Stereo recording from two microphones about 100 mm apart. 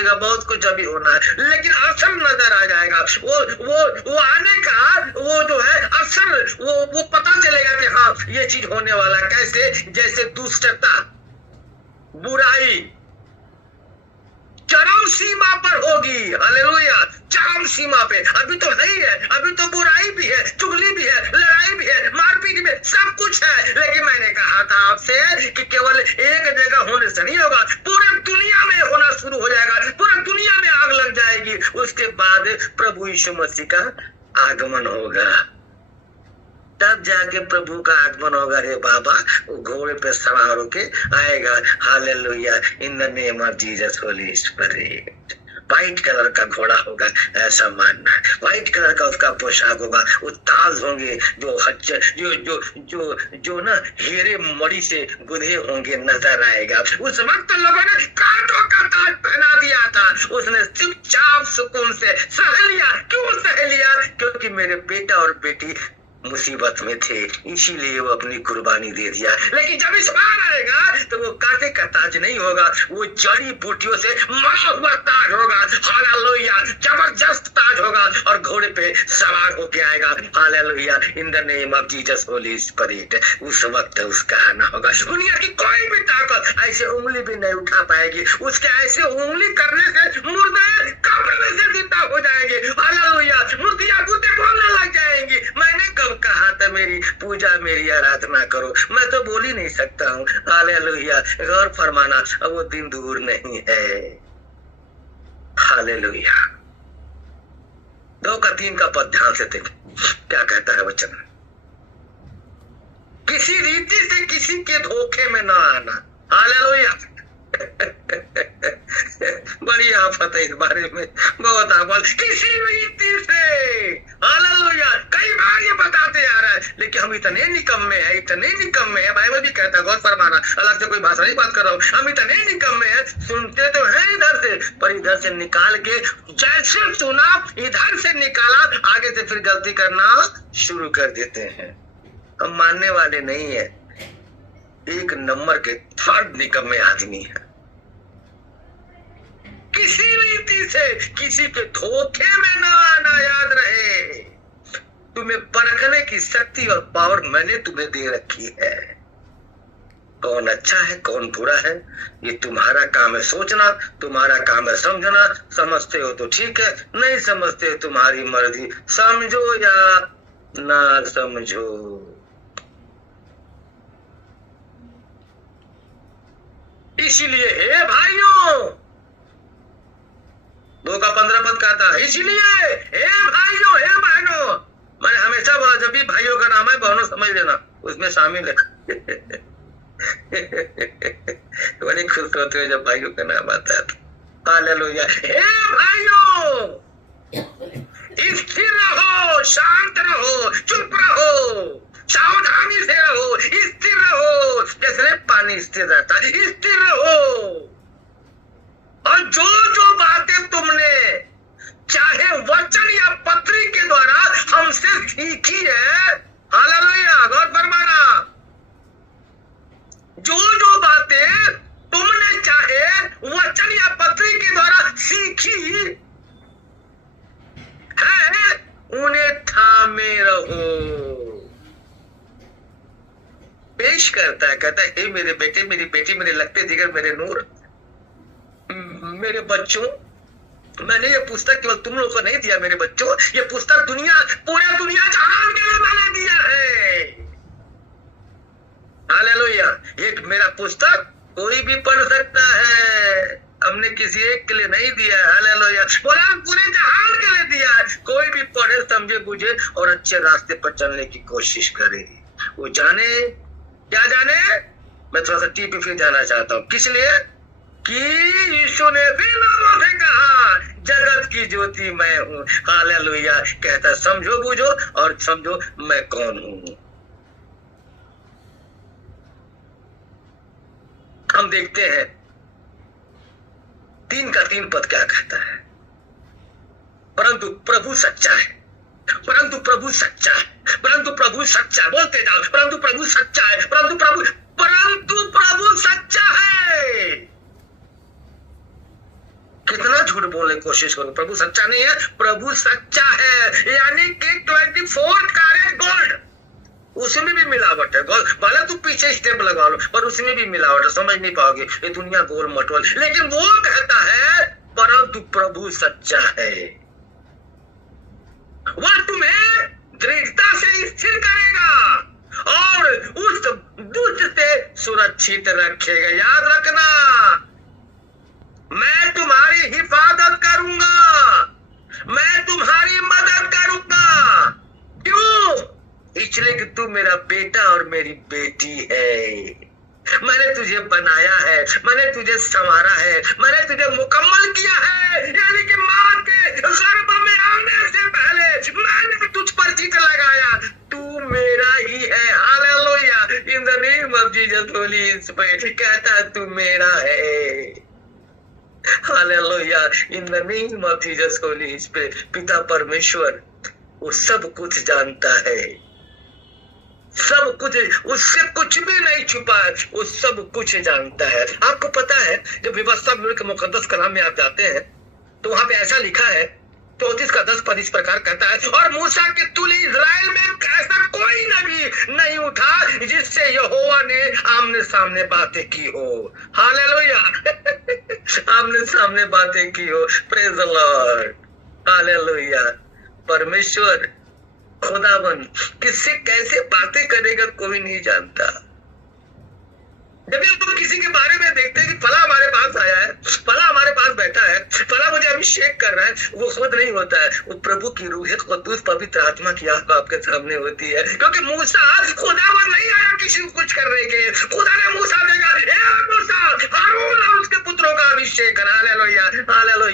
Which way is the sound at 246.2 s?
20° right (ahead or behind).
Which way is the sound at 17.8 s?
20° right (ahead or behind).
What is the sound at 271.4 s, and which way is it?
Speech, 20° right (ahead or behind).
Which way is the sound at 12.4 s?
65° right (ahead or behind).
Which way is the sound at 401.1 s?
20° right (ahead or behind).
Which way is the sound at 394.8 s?
20° right (ahead or behind).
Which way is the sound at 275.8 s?
60° right (ahead or behind).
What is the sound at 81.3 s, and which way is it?
A man's voice, 55° right (ahead or behind).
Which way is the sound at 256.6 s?
20° right (ahead or behind).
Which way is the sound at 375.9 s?
65° right (ahead or behind).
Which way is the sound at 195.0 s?
65° right (ahead or behind).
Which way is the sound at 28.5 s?
20° right (ahead or behind).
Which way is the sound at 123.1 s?
20° right (ahead or behind).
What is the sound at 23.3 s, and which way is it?
Music, 20° right (ahead or behind).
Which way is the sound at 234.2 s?
20° right (ahead or behind).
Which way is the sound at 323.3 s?
20° right (ahead or behind).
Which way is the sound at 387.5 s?
20° right (ahead or behind).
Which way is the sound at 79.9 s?
60° right (ahead or behind).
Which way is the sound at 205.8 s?
65° right (ahead or behind).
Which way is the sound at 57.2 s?
60° right (ahead or behind).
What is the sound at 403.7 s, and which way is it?
A man's voice, 20° right (ahead or behind).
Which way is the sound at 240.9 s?
65° right (ahead or behind).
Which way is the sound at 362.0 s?
20° right (ahead or behind).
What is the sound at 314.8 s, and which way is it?
A man's voice, 20° right (ahead or behind).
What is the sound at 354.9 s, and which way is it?
Speech, 65° right (ahead or behind).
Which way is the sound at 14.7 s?
60° right (ahead or behind).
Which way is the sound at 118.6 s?
20° right (ahead or behind).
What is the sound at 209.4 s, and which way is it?
Speech, 65° right (ahead or behind).